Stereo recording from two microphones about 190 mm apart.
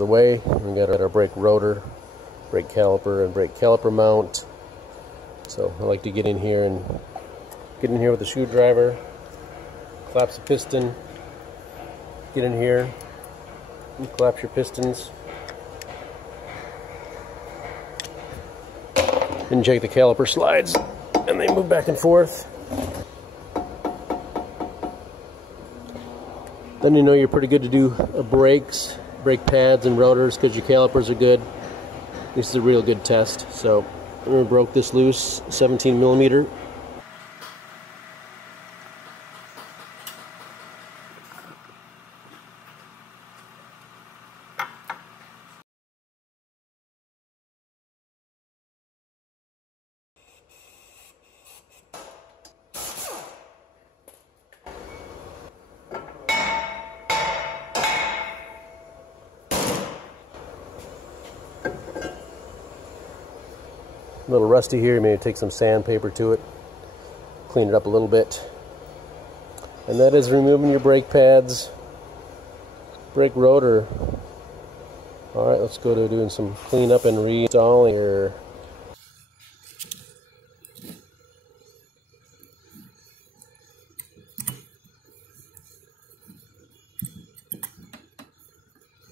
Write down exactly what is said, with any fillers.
The way we got our brake rotor, brake caliper, and brake caliper mount. So I like to get in here and get in here with the screwdriver, collapse the piston, get in here, and collapse your pistons, and check the caliper slides, and they move back and forth. Then you know you're pretty good to do brakes, brake pads and rotors because your calipers are good. This is a real good test. So we broke this loose, seventeen millimeter. A little rusty here, you may take some sandpaper to it, clean it up a little bit. And that is removing your brake pads, brake rotor. Alright, let's go to doing some cleanup and reinstalling here.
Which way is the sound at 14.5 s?
5° right (ahead or behind).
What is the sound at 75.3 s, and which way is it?
Speech, 30° right (ahead or behind).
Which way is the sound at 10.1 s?
25° right (ahead or behind).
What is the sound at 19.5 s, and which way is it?
Speech, centre (ahead or behind).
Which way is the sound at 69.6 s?
25° right (ahead or behind).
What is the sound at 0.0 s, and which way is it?
Speech, 20° right (ahead or behind).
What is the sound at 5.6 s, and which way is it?
Speech, 30° right (ahead or behind).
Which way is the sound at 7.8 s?
10° right (ahead or behind).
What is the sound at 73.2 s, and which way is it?
Speech, 30° right (ahead or behind).